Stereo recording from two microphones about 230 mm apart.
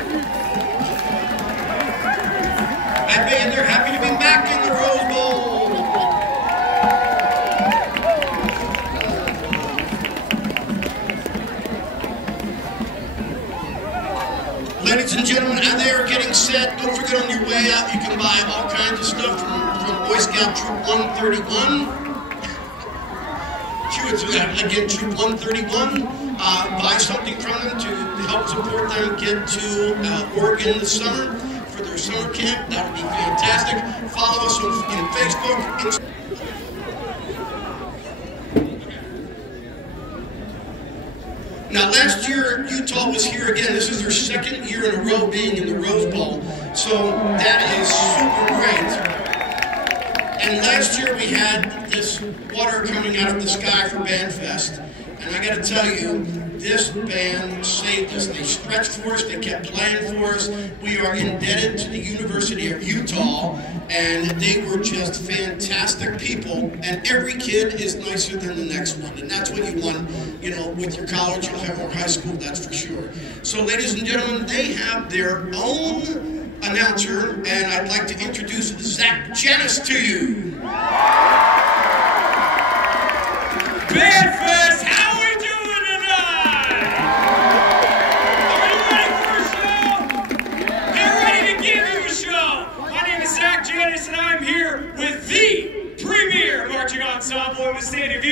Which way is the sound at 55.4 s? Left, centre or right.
Centre.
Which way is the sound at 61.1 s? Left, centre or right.
Centre.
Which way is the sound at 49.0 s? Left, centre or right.
Right.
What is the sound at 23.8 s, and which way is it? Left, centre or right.
A man's voice, centre.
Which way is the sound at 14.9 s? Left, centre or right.
Centre.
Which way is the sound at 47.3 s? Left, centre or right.
Centre.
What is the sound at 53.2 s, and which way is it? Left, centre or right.
A woman's voice, centre.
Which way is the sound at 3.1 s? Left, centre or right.
Centre.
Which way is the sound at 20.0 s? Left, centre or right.
Centre.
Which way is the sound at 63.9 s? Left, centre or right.
Centre.